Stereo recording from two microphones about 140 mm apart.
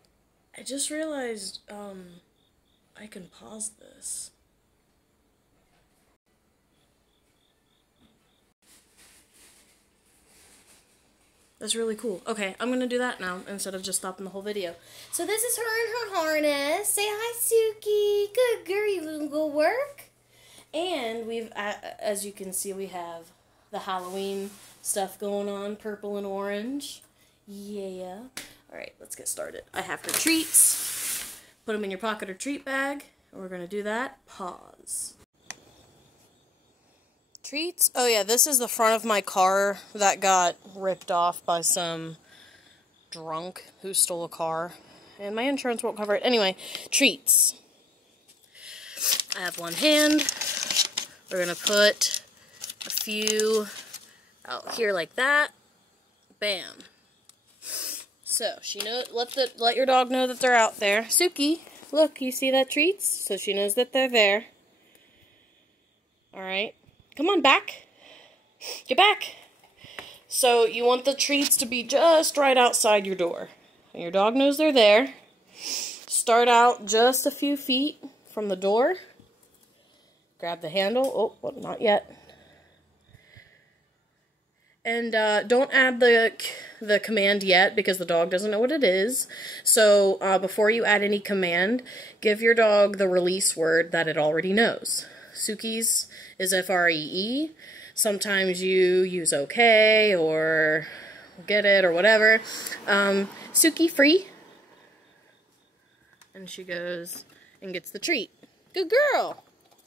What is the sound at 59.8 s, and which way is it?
Speech, 5° right (ahead or behind).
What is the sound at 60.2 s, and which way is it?
Speech, 10° left (ahead or behind).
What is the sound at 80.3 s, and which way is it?
Speech, 20° left (ahead or behind).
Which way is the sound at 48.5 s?
5° right (ahead or behind).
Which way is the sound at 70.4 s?
Centre (ahead or behind).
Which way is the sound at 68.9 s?
Centre (ahead or behind).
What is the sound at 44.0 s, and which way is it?
Speech, centre (ahead or behind).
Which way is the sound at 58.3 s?
30° right (ahead or behind).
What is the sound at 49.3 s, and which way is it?
Speech, 5° right (ahead or behind).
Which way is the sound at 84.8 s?
25° left (ahead or behind).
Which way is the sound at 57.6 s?
10° right (ahead or behind).